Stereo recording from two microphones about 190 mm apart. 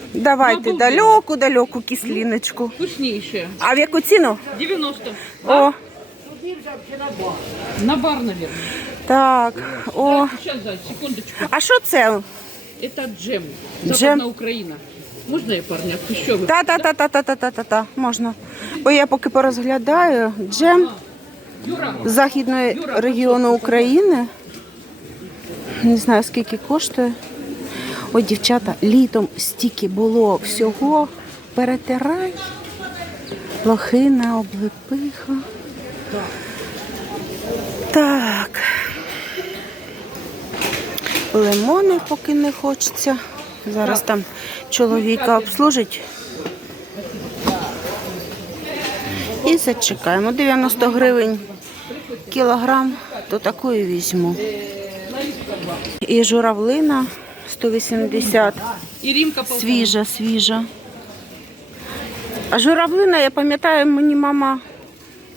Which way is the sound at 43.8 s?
5° left (ahead or behind).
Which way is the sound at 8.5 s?
10° left (ahead or behind).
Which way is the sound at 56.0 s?
Centre (ahead or behind).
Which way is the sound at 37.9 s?
10° left (ahead or behind).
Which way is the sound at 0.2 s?
15° left (ahead or behind).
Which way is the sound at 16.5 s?
10° left (ahead or behind).